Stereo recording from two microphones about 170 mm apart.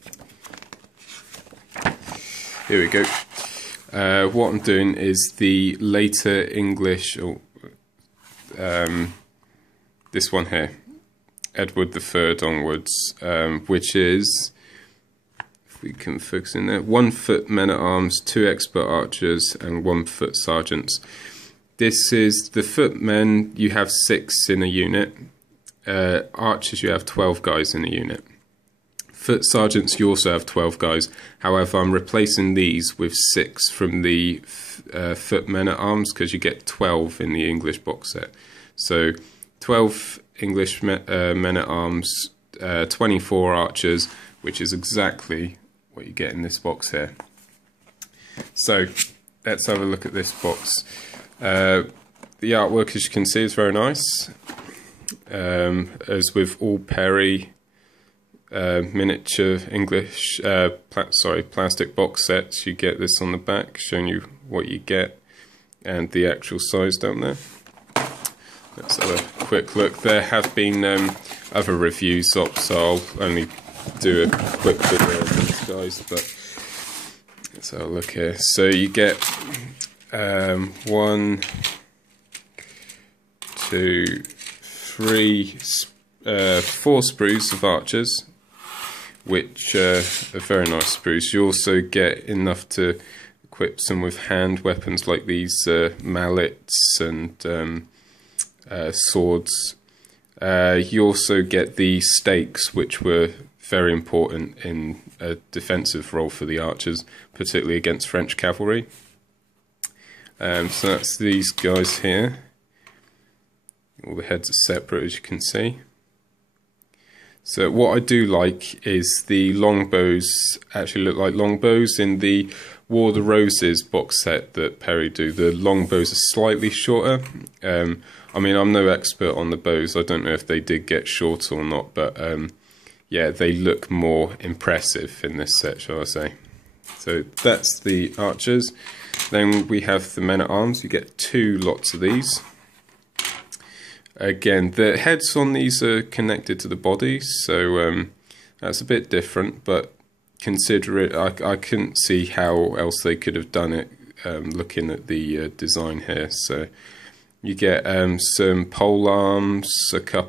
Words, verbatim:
Here we go. Uh, what I'm doing is the later English, or um, this one here, Edward the Third onwards, um, which is, if we can focus in there, one foot men-at-arms, two expert archers, and one foot sergeants. This is the footmen, you have six in a unit. Uh, archers, you have twelve guys in a unit. Foot sergeants, you also have twelve guys. However, I'm replacing these with six from the uh, foot men-at-arms because you get twelve in the English box set. So twelve English me uh, men-at-arms, uh, twenty-four archers, which is exactly what you get in this box here. So let's have a look at this box. Uh, the artwork, as you can see, is very nice. Um, as with all Perry uh, miniature English, uh, pla sorry, plastic box sets, you get this on the back, showing you what you get and the actual size down there. Let's have a quick look. There have been um, other reviews up, so I'll only do a quick video of these guys. But let's have a look here. So you get um, one, two, three, uh, four sprues of archers, which uh, are very nice sprues. You also get enough to equip some with hand weapons like these uh, mallets and um, uh, swords. Uh, you also get the stakes, which were very important in a defensive role for the archers, particularly against French cavalry. Um, so that's these guys here. All the heads are separate, as you can see. So what I do like is the longbows actually look like longbows in the War of the Roses box set that Perry do. The longbows are slightly shorter. Um, I mean, I'm no expert on the bows. I don't know if they did get shorter or not, but um, yeah, they look more impressive in this set, shall I say. So that's the archers. Then we have the men-at-arms. You get two lots of these. Again, the heads on these are connected to the bodies, so um, that's a bit different, but consider it, I, I couldn't see how else they could have done it um, looking at the uh, design here. So you get um, some pole arms, a couple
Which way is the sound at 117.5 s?
Centre (ahead or behind).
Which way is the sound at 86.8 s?
5° left (ahead or behind).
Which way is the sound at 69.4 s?
Centre (ahead or behind).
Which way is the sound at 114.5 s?
5° left (ahead or behind).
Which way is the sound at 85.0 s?
25° left (ahead or behind).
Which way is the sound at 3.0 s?
5° left (ahead or behind).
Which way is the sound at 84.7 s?
20° left (ahead or behind).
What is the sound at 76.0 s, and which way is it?
Speech, 15° left (ahead or behind).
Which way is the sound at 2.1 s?
5° left (ahead or behind).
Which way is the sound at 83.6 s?
20° left (ahead or behind).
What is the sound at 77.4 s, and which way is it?
Speech, centre (ahead or behind).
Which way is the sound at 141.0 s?
Centre (ahead or behind).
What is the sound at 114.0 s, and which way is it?
Speech, 5° left (ahead or behind).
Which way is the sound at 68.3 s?
Centre (ahead or behind).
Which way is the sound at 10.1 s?
Centre (ahead or behind).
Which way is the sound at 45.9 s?
10° left (ahead or behind).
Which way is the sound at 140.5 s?
15° left (ahead or behind).